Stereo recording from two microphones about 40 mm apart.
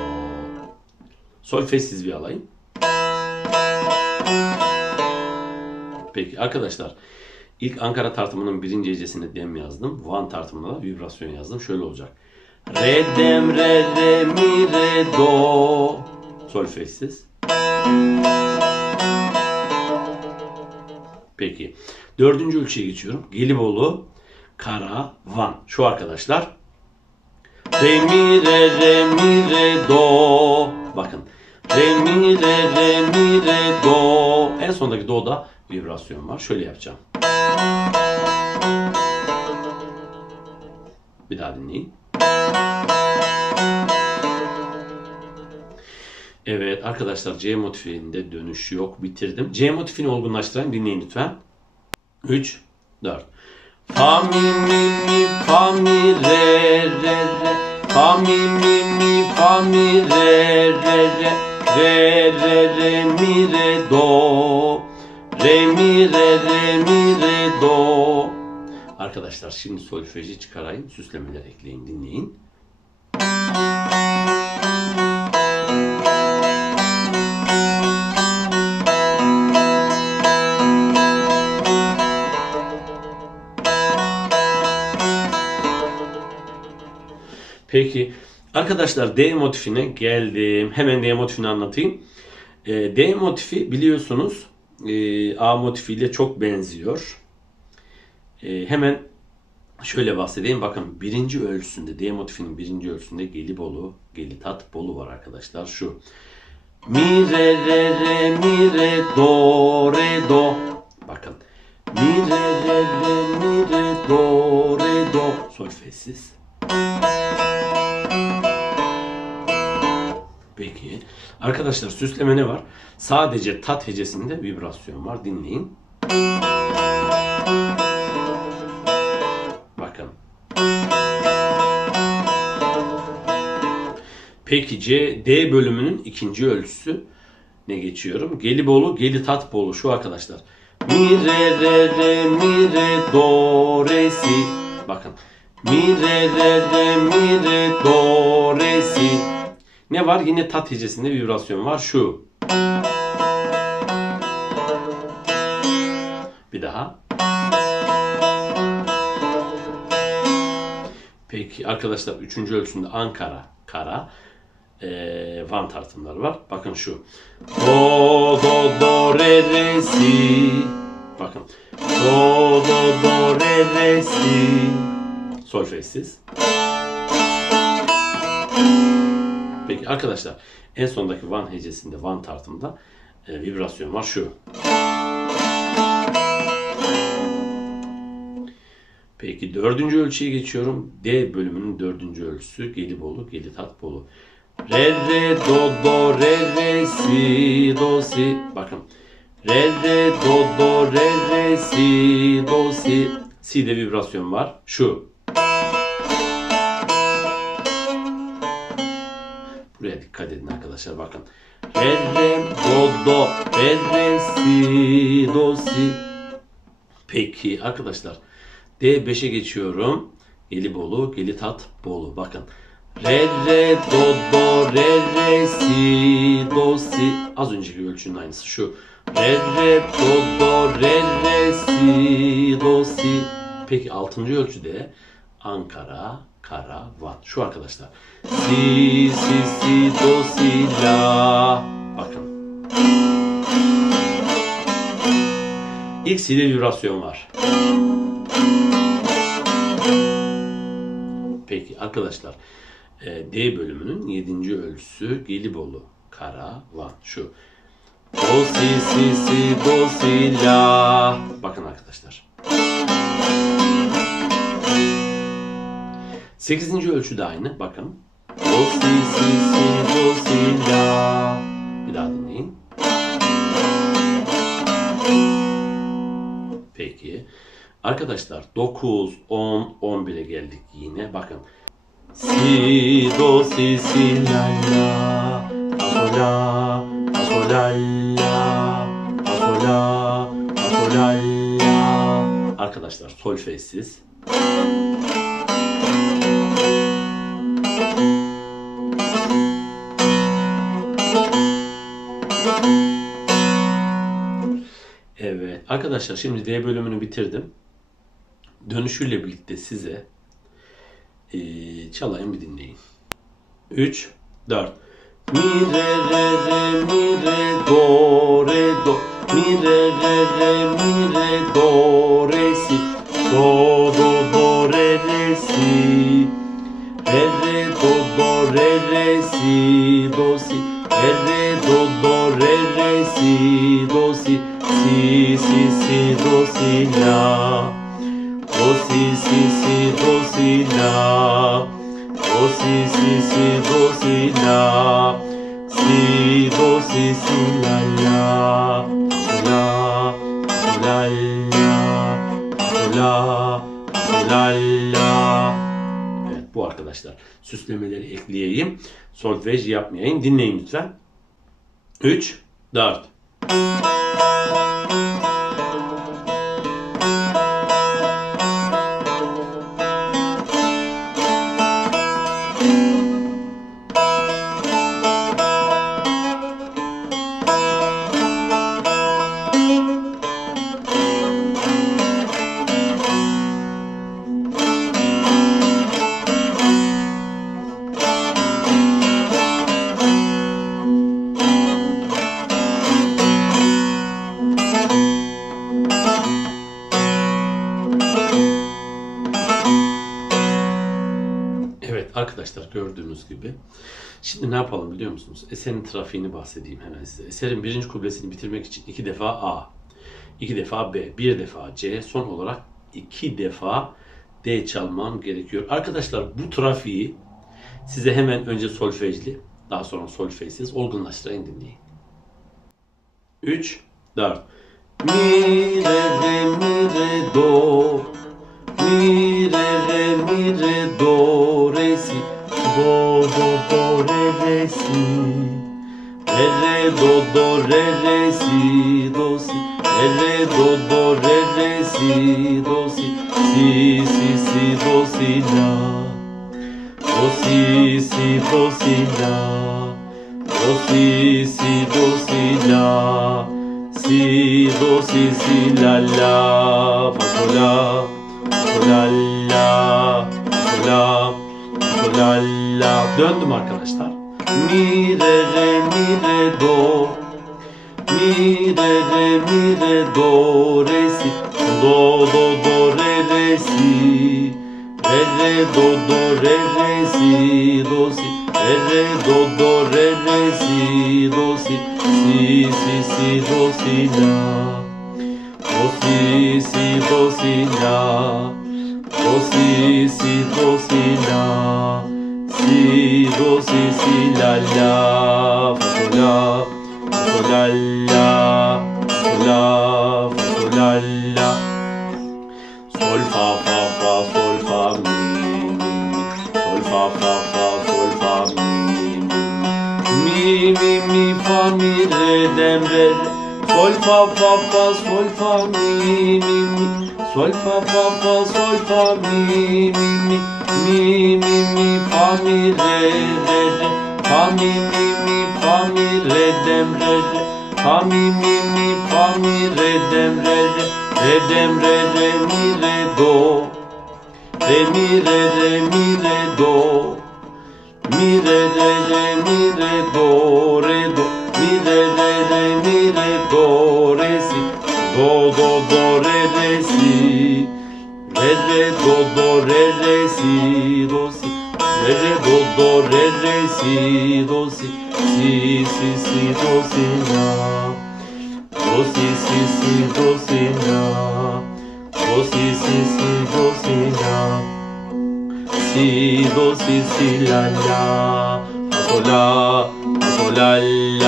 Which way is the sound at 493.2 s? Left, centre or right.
Centre.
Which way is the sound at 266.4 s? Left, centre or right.
Left.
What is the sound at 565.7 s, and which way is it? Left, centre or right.
Music, centre.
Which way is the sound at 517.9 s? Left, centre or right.
Centre.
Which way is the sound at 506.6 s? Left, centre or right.
Centre.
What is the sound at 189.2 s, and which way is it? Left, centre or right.
Speech, centre.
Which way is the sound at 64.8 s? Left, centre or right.
Centre.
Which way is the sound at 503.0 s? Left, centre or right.
Centre.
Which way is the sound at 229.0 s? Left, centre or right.
Centre.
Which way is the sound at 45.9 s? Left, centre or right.
Left.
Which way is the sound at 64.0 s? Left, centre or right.
Centre.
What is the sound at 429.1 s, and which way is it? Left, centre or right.
Music, centre.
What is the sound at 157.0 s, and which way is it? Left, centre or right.
Music, centre.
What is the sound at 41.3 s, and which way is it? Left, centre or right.
Speech, centre.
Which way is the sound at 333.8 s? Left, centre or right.
Centre.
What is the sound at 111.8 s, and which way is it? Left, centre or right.
Music, centre.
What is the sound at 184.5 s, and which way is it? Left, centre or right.
Music, centre.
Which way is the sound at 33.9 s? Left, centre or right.
Centre.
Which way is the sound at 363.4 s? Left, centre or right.
Centre.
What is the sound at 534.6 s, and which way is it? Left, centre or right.
Music, centre.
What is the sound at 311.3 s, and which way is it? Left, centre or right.
Speech, centre.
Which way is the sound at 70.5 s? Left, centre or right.
Centre.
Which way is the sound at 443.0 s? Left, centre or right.
Centre.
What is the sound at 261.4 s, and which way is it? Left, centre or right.
A man's voice, centre.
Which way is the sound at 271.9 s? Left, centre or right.
Centre.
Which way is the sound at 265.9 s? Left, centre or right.
Centre.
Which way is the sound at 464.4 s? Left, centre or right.
Centre.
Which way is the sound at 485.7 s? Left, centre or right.
Centre.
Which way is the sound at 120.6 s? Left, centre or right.
Centre.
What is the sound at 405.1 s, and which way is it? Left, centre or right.
Speech, left.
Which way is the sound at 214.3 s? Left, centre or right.
Centre.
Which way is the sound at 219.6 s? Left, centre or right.
Centre.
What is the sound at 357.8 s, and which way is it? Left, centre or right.
Speech, left.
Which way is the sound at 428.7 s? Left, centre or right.
Centre.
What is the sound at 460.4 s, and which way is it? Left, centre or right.
Music, centre.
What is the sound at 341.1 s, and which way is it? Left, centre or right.
Mantra, centre.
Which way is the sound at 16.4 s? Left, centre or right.
Left.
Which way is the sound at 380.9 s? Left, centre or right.
Centre.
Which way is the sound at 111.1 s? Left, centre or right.
Centre.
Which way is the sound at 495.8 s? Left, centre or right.
Centre.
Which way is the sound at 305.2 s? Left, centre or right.
Centre.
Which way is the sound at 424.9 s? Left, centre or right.
Centre.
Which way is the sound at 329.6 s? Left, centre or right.
Centre.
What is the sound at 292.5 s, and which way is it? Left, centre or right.
Speech, centre.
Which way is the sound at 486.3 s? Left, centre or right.
Centre.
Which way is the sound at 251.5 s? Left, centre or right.
Centre.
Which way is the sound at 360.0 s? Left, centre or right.
Centre.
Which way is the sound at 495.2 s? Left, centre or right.
Centre.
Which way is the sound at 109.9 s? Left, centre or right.
Centre.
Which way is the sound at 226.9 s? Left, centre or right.
Centre.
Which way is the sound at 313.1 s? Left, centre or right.
Centre.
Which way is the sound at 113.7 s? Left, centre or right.
Centre.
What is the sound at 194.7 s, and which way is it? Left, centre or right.
Music, centre.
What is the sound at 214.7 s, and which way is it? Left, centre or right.
Music, centre.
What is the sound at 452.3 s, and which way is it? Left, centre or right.
Music, centre.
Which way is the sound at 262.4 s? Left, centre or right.
Centre.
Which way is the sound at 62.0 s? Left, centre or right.
Centre.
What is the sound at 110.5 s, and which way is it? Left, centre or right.
Speech, centre.